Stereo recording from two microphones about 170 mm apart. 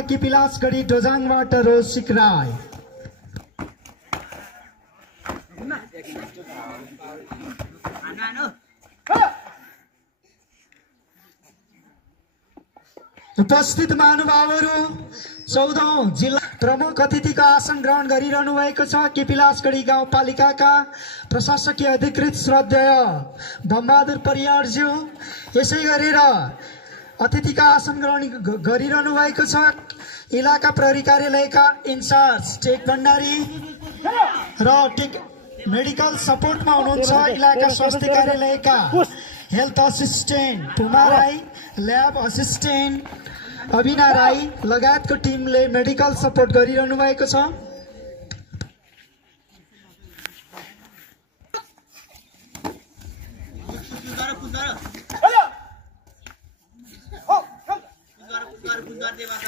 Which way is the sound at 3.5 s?
20° right (ahead or behind).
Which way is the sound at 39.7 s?
50° left (ahead or behind).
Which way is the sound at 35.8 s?
50° left (ahead or behind).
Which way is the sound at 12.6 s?
20° right (ahead or behind).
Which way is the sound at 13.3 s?
65° left (ahead or behind).